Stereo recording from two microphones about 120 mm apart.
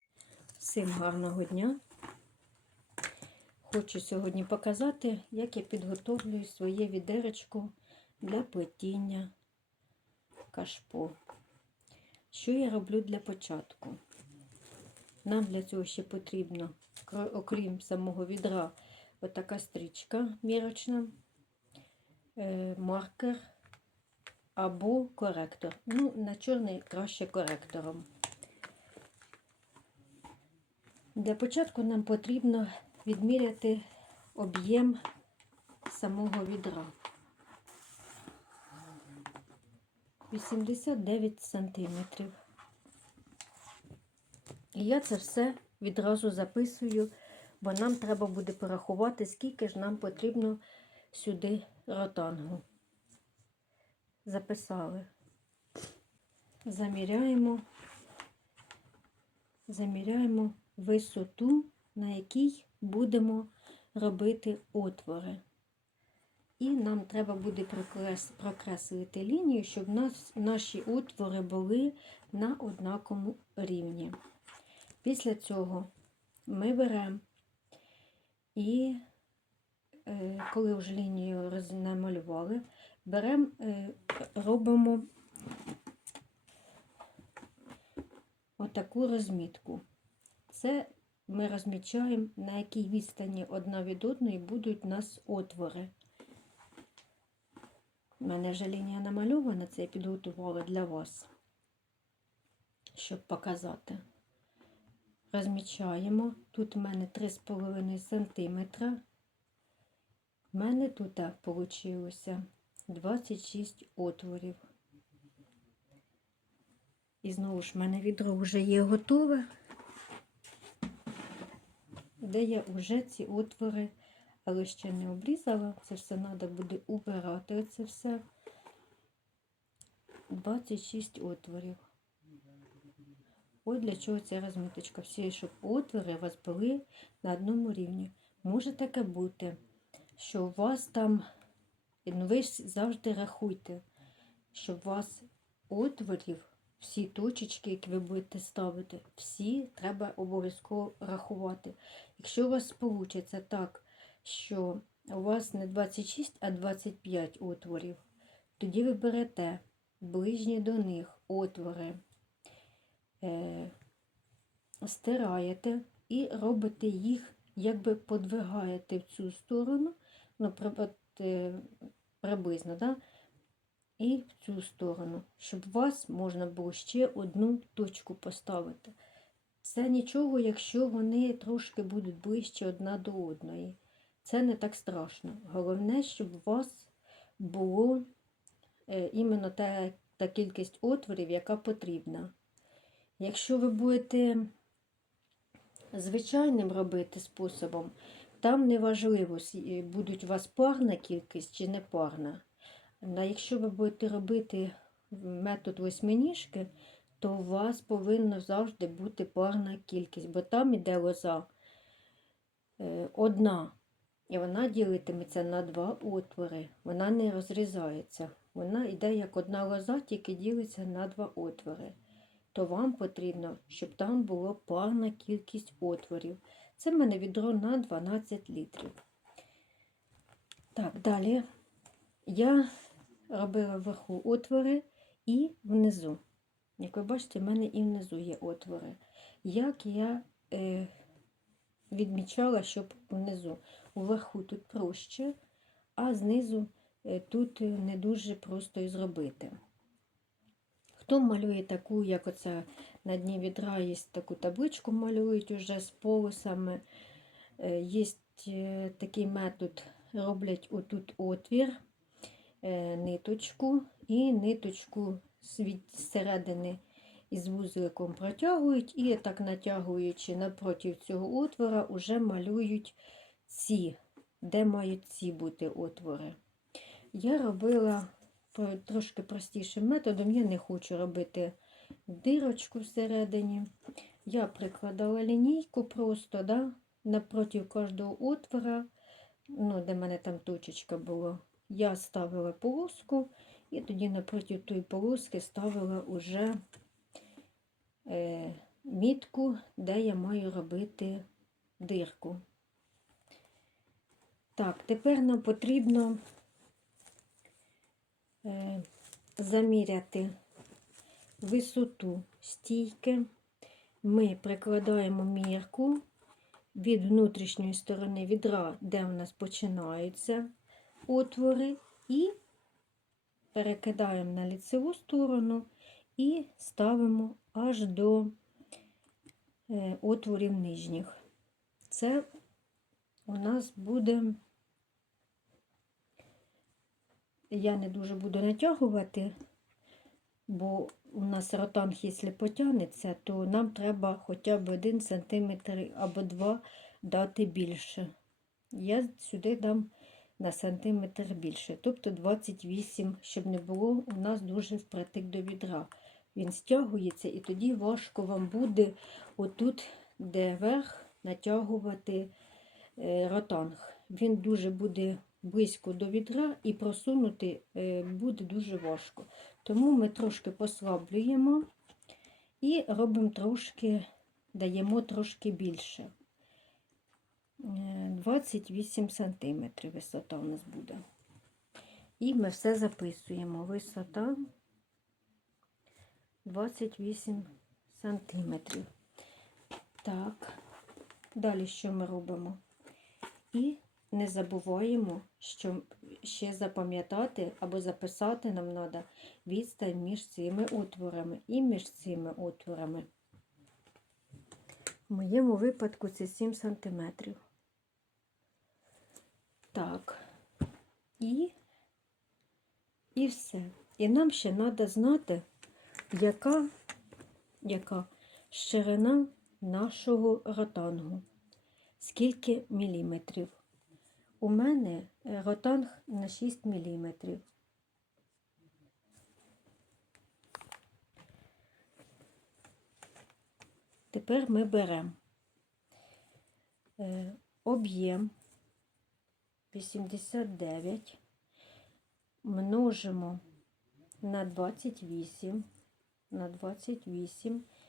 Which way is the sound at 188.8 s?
50° left (ahead or behind).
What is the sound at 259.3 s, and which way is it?
Speech, 50° left (ahead or behind).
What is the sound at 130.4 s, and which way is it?
Speech, 45° left (ahead or behind).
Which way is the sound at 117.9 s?
85° left.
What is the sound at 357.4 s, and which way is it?
Speech, 45° left (ahead or behind).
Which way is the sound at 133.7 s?
55° left (ahead or behind).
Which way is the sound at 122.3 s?
55° left (ahead or behind).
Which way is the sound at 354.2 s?
55° left (ahead or behind).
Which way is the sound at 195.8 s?
40° left (ahead or behind).